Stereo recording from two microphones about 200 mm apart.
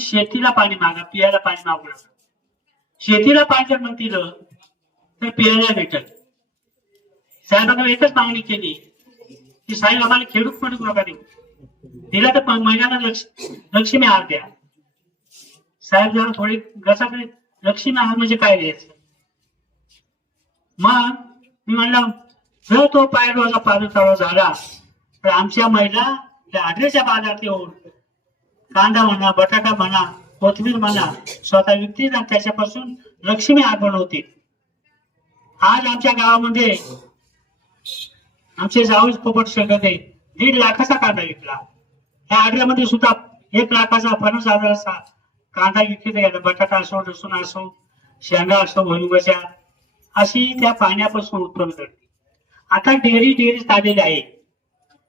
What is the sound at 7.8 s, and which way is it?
Speech, 10° left (ahead or behind).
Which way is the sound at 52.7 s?
15° left (ahead or behind).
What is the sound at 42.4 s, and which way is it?
A man's voice, 15° left (ahead or behind).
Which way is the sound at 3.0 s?
10° left (ahead or behind).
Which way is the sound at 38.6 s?
20° left (ahead or behind).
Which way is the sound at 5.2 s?
5° left (ahead or behind).